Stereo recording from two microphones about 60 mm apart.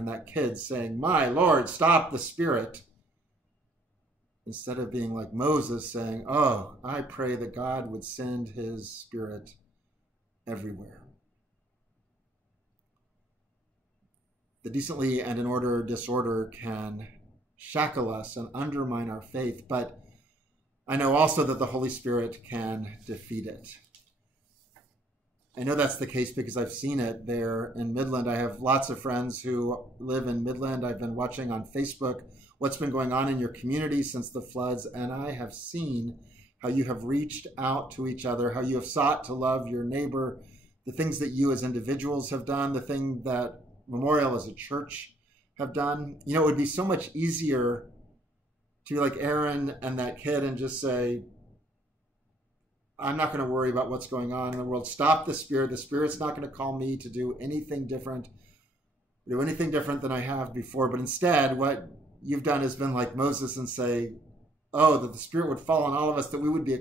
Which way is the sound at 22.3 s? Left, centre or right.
Right.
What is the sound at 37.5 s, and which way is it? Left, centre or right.
Speech, right.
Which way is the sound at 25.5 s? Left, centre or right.
Right.